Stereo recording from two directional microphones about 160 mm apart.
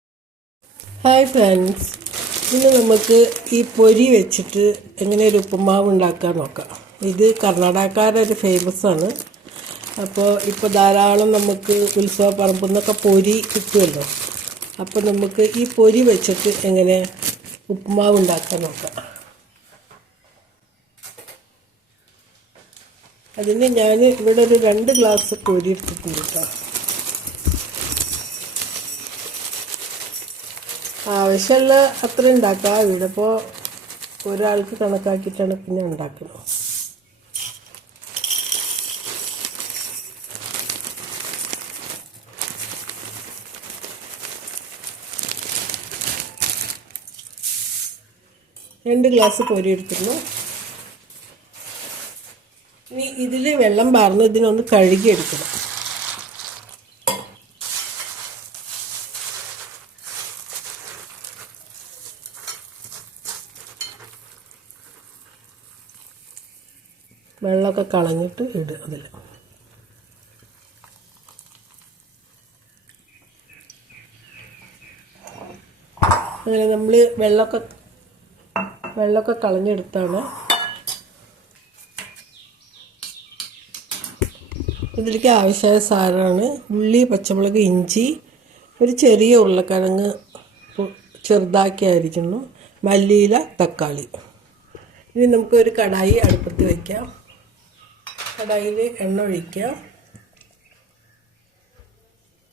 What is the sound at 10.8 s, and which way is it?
Speech, 40° right (ahead or behind).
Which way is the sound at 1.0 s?
40° right (ahead or behind).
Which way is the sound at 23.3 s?
45° right (ahead or behind).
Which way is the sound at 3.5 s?
35° right (ahead or behind).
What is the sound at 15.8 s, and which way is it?
Speech, 45° right (ahead or behind).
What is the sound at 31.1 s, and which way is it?
Speech, 25° right (ahead or behind).